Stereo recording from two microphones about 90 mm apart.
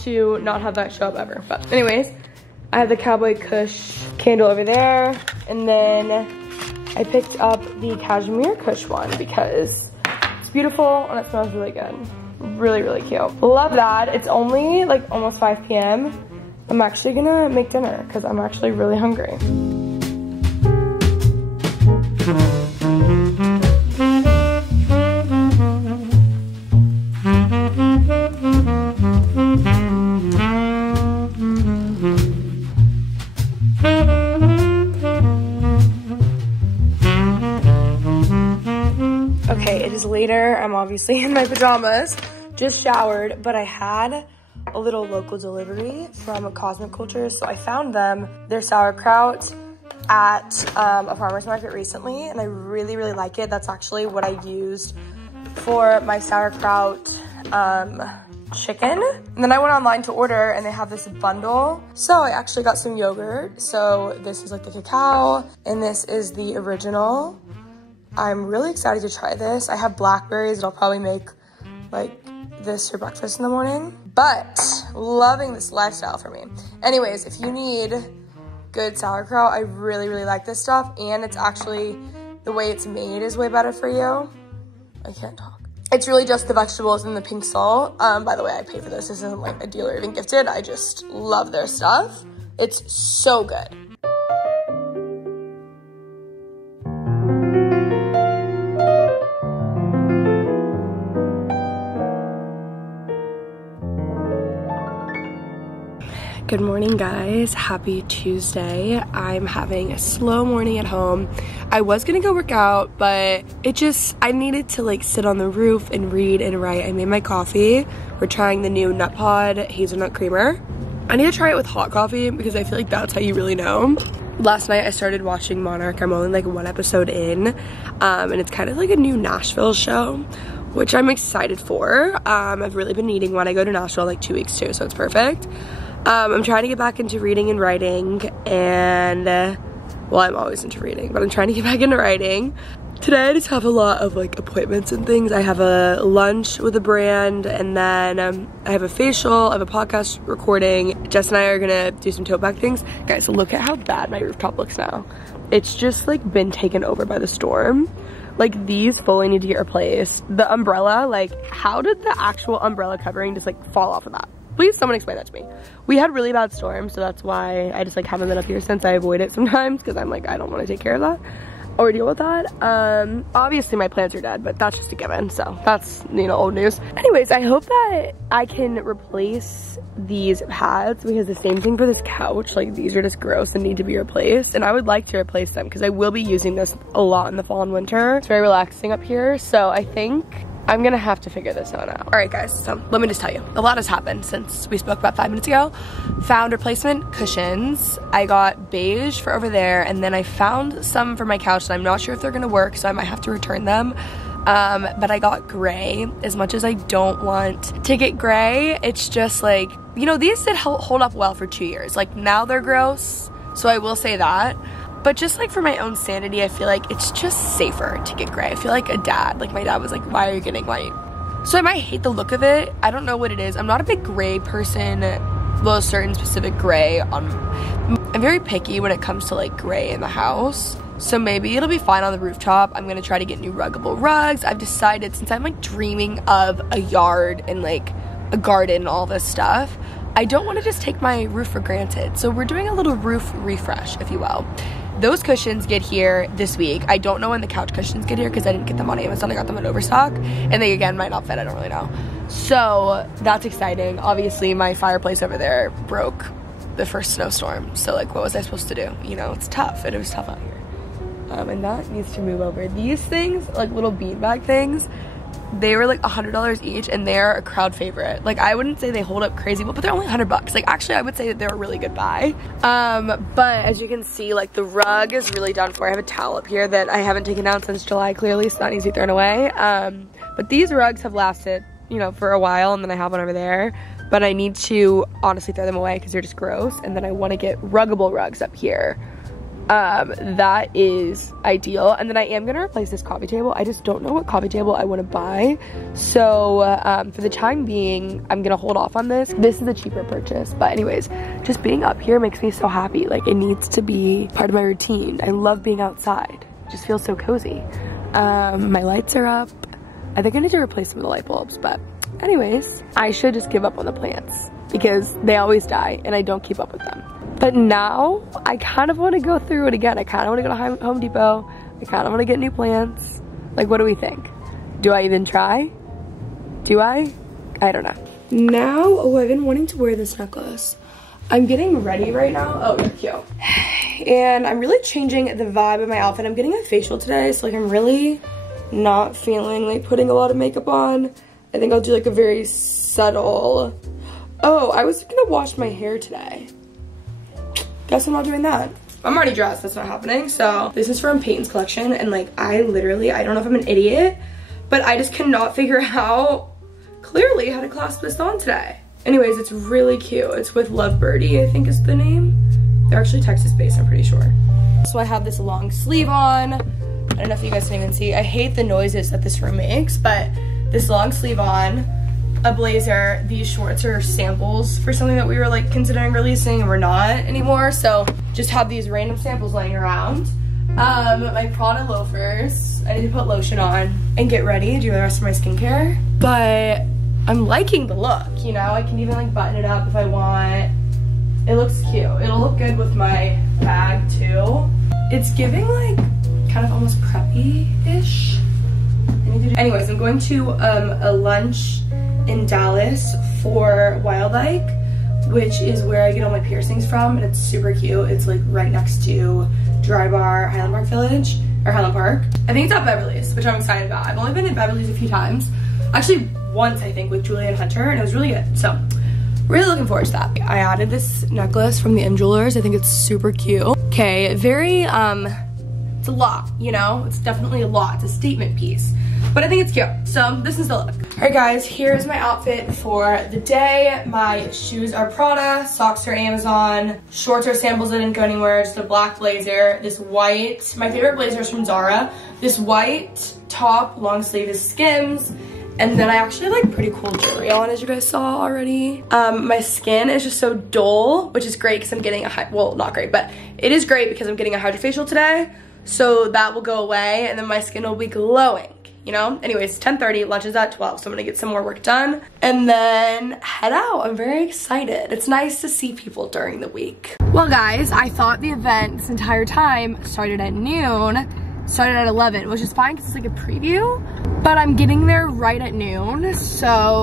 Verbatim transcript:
to not have that show up ever. But anyways, I have the Cowboy Kush candle over there. And then I picked up the Cashmere Kush one because it's beautiful and it smells really good. Really, really cute. Love that. It's only like almost five p m I'm actually gonna make dinner because I'm actually really hungry. Okay, it is later. I'm obviously in my pajamas, just showered, but I had a little local delivery from Cosmic Culture. So I found them, their sauerkraut at um, a farmer's market recently, and I really, really like it. That's actually what I used for my sauerkraut um, chicken. And then I went online to order and they have this bundle. So I actually got some yogurt. So this is like the cacao and this is the original. I'm really excited to try this. I have blackberries that I'll probably make like this for breakfast in the morning, but loving this lifestyle for me. Anyways, if you need good sauerkraut, I really, really like this stuff. And it's actually, the way it's made is way better for you. I can't talk. It's really just the vegetables and the pink salt. Um, by the way, I paid for this. This isn't like a deal or even gifted. I just love their stuff. It's so good. Good morning, guys. Happy Tuesday. I'm having a slow morning at home. I was gonna go work out, but it just, I needed to like sit on the roof and read and write. I made my coffee. We're trying the new Nut Pod hazelnut creamer. I need to try it with hot coffee because I feel like that's how you really know. Last night I started watching Monarch. I'm only like one episode in, um, and it's kind of like a new Nashville show, which I'm excited for. Um, I've really been needing one. I go to Nashville like two weeks too, so it's perfect. Um, I'm trying to get back into reading and writing, and, uh, well, I'm always into reading, but I'm trying to get back into writing. Today I just have a lot of, like, appointments and things. I have a lunch with a brand, and then um, I have a facial, I have a podcast recording. Jess and I are gonna do some tote bag things. Guys, look at how bad my rooftop looks now. It's just, like, been taken over by the storm. Like, these fully need to get replaced. The umbrella, like, how did the actual umbrella covering just, like, fall off of that? Please someone explain that to me. We had really bad storms, so that's why I just like haven't been up here since. I avoid it sometimes because I'm like, I don't want to take care of that or deal with that. Um, obviously my plants are dead, but that's just a given. So that's, you know, old news. Anyways, I hope that I can replace these pads because the same thing for this couch. Like these are just gross and need to be replaced. And I would like to replace them because I will be using this a lot in the fall and winter. It's very relaxing up here. So I think I'm gonna have to figure this one out. All right, guys, so let me just tell you, a lot has happened since we spoke about five minutes ago. Found replacement cushions. I got beige for over there, and then I found some for my couch that I'm not sure if they're gonna work, so I might have to return them. Um, but I got gray. As much as I don't want to get gray, it's just like, you know, these did hold up well for two years. Like now they're gross, so I will say that. But just like for my own sanity, I feel like it's just safer to get gray. I feel like a dad, like my dad was like, why are you getting white? So I might hate the look of it. I don't know what it is. I'm not a big gray person. Well, a certain specific gray on, I'm very picky when it comes to like gray in the house. So maybe it'll be fine on the rooftop. I'm gonna try to get new ruggable rugs. I've decided, since I'm like dreaming of a yard and like a garden and all this stuff, I don't want to just take my roof for granted. So we're doing a little roof refresh, if you will. Those cushions get here this week. I don't know when the couch cushions get here because I didn't get them on Amazon. I got them in Overstock, and they again might not fit. I don't really know. So that's exciting. Obviously my fireplace over there broke the first snowstorm, so like what was I supposed to do? You know, it's tough, and it was tough out here. Um, and that needs to move over. These things, like little beanbag things, they were like a hundred dollars each, and they're a crowd favorite. Like I wouldn't say they hold up crazy well, but they're only a hundred bucks. Like actually I would say that they're a really good buy. Um, but as you can see, like the rug is really done for. I have a towel up here that I haven't taken out since July clearly, so that needs to be thrown away. Um, but these rugs have lasted, you know, for a while, and then I have one over there. But I need to honestly throw them away because they're just gross. And then I want to get ruggable rugs up here. Um, that is ideal. And then I am going to replace this coffee table. I just don't know what coffee table I want to buy. So um, for the time being, I'm going to hold off on this. This is a cheaper purchase. But anyways, just being up here makes me so happy. Like it needs to be part of my routine. I love being outside. It just feels so cozy. Um, my lights are up. I think I need to replace some of the light bulbs, but anyways, I should just give up on the plants because they always die and I don't keep up with them. But now I kind of want to go through it again. I kind of want to go to Home Depot. I kind of want to get new plants. Like, what do we think? Do I even try? Do I? I don't know. Now, oh, I've been wanting to wear this necklace. I'm getting ready right now. Oh, you're cute. And I'm really changing the vibe of my outfit. I'm getting a facial today, so like I'm really not feeling like putting a lot of makeup on. I think I'll do like a very subtle. Oh, I was gonna wash my hair today. Guess I'm not doing that. I'm already dressed, that's not happening. So this is from Peyton's collection, and like I literally, I don't know if I'm an idiot, but I just cannot figure out clearly how to clasp this on today. Anyways, it's really cute. It's with Love Birdie, I think is the name. They're actually Texas based, I'm pretty sure. So I have this long sleeve on. I don't know if you guys can even see. I hate the noises that this room makes, but this long sleeve on, a blazer. These shorts are samples for something that we were like considering releasing and we're not anymore. So just have these random samples laying around. Um, my Prada loafers. I need to put lotion on and get ready, do the rest of my skincare. But I'm liking the look, you know? I can even like button it up if I want. It looks cute. It'll look good with my bag too. It's giving like kind of almost preppy-ish. Anyways, I'm going to um, a lunch in Dallas for Wildike, which is where I get all my piercings from, and it's super cute. It's like right next to Dry Bar, Highland Park Village, or Highland Park. I think it's at Beverly's, which I'm excited about. I've only been in Beverly's a few times. Actually, once I think with Julia and Hunter, and it was really good. So, really looking forward to that. I added this necklace from the M Jewelers. I think it's super cute. Okay, very, um, it's a lot, you know? It's definitely a lot. It's a statement piece. But I think it's cute, so this is the look. All right guys, here's my outfit for the day. My shoes are Prada, socks are Amazon, shorts are samples that didn't go anywhere, just a black blazer, this white, my favorite blazer is from Zara, this white top, long sleeve is Skims, and then I actually like pretty cool jewelry on, as you guys saw already. Um, my skin is just so dull, which is great because I'm getting a, well, not great, but it is great because I'm getting a hydrofacial today, so that will go away, and then my skin will be glowing. You know, anyways, ten thirty, lunch is at twelve, so I'm gonna get some more work done and then head out. I'm very excited. It's nice to see people during the week. Well guys, I thought the event this entire time started at noon, started at eleven, which is fine because it's like a preview, but I'm getting there right at noon, so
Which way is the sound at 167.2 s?
15° left (ahead or behind).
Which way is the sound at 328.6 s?
Centre (ahead or behind).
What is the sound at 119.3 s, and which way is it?
A woman's voice, 10° left (ahead or behind).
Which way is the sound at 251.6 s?
Centre (ahead or behind).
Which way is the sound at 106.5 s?
15° left (ahead or behind).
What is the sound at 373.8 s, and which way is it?
A woman's voice, 10° right (ahead or behind).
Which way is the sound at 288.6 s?
15° left (ahead or behind).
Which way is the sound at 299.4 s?
20° right (ahead or behind).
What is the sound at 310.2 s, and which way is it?
A woman's voice, 30° left (ahead or behind).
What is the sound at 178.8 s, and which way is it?
Speech, 10° right (ahead or behind).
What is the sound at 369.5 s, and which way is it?
Speech, centre (ahead or behind).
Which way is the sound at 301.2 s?
20° left (ahead or behind).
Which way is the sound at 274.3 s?
15° left (ahead or behind).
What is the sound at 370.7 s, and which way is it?
A woman's voice, 15° right (ahead or behind).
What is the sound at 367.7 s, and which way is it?
A woman's voice, 15° right (ahead or behind).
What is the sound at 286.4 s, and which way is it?
Speech, 10° left (ahead or behind).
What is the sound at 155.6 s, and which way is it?
Speech, 15° left (ahead or behind).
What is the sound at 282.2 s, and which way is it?
Speech, 5° right (ahead or behind).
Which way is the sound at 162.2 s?
20° left (ahead or behind).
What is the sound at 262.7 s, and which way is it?
Speech, 15° left (ahead or behind).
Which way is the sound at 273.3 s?
20° right (ahead or behind).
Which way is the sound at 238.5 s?
10° left (ahead or behind).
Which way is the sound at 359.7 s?
Centre (ahead or behind).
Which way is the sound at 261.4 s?
15° left (ahead or behind).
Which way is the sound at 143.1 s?
10° left (ahead or behind).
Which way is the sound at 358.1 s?
15° right (ahead or behind).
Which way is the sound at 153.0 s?
20° right (ahead or behind).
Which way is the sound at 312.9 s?
20° left (ahead or behind).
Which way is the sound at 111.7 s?
5° left (ahead or behind).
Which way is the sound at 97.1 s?
Centre (ahead or behind).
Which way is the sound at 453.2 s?
10° left (ahead or behind).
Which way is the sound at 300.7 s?
Centre (ahead or behind).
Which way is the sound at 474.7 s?
15° right (ahead or behind).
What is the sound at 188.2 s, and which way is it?
A woman's voice, 10° right (ahead or behind).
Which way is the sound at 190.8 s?
5° right (ahead or behind).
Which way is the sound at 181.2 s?
15° left (ahead or behind).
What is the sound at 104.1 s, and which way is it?
Music, centre (ahead or behind).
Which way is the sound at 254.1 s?
20° left (ahead or behind).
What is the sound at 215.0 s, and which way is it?
Speech, 5° left (ahead or behind).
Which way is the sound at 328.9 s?
15° left (ahead or behind).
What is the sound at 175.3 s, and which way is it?
A woman's voice, 10° right (ahead or behind).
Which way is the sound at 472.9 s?
20° left (ahead or behind).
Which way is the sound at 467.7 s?
15° right (ahead or behind).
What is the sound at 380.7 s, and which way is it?
Speech, 20° left (ahead or behind).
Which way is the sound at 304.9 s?
25° left (ahead or behind).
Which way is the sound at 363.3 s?
20° left (ahead or behind).